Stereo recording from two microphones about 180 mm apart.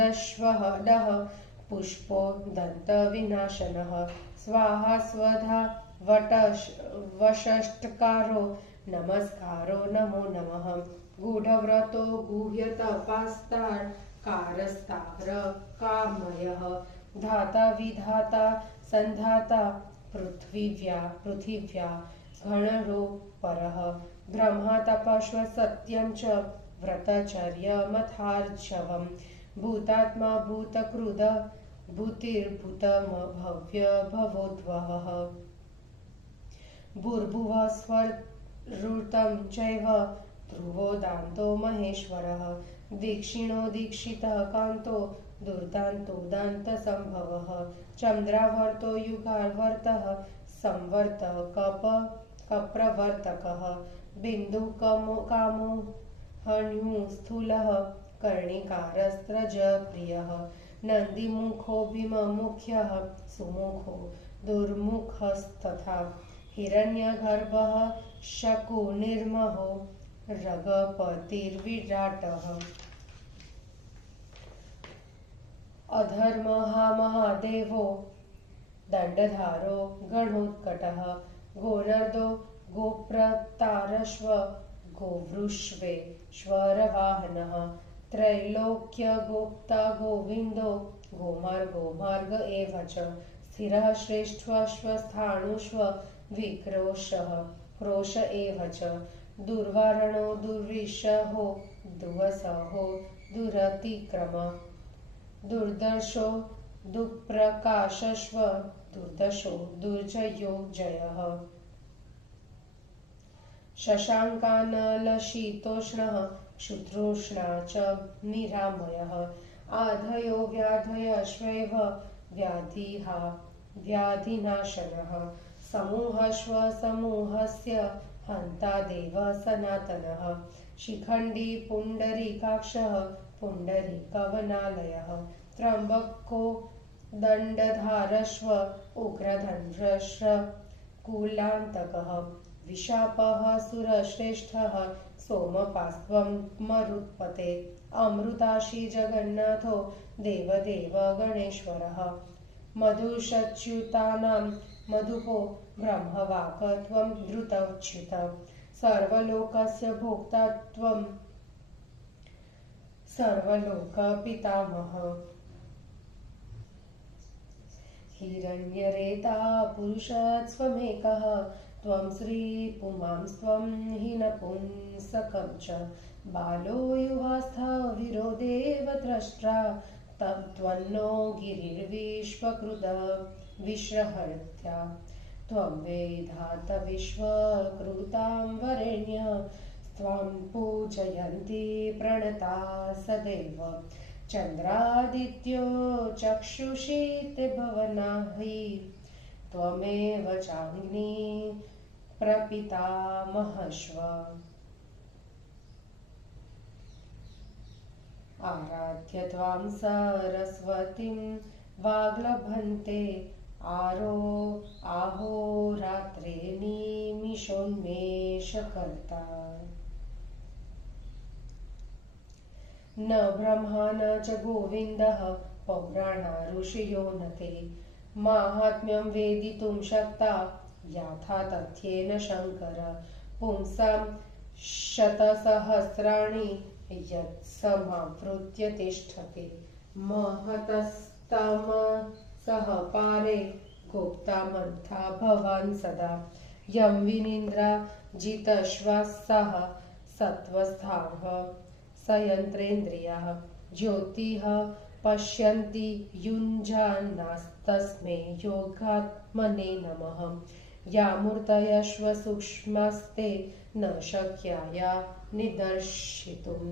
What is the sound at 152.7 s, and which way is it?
A woman's voice, 40° left (ahead or behind).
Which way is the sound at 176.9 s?
40° left (ahead or behind).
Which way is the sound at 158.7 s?
40° left (ahead or behind).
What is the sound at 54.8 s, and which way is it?
A woman's voice, 45° left (ahead or behind).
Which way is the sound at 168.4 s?
35° left (ahead or behind).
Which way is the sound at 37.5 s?
40° left (ahead or behind).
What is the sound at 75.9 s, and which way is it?
A man's voice, 40° left (ahead or behind).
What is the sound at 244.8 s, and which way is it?
Speech, 40° left (ahead or behind).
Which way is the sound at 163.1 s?
40° left (ahead or behind).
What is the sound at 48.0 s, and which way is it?
A woman's voice, 40° left (ahead or behind).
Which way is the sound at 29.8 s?
40° left (ahead or behind).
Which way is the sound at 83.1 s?
35° left (ahead or behind).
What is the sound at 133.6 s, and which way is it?
A woman's voice, 40° left (ahead or behind).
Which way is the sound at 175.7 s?
25° left (ahead or behind).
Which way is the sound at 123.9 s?
35° left (ahead or behind).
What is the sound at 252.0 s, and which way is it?
A woman's voice, 35° left (ahead or behind).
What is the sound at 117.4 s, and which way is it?
A woman's voice, 35° left (ahead or behind).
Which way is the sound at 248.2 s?
40° left (ahead or behind).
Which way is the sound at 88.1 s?
40° left (ahead or behind).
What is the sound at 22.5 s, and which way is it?
A woman's voice, 45° left (ahead or behind).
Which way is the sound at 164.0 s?
40° left (ahead or behind).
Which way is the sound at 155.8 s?
40° left (ahead or behind).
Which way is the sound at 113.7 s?
40° left (ahead or behind).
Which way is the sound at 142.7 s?
40° left (ahead or behind).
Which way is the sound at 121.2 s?
40° left (ahead or behind).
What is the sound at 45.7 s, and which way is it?
A woman's voice, 40° left (ahead or behind).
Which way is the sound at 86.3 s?
40° left (ahead or behind).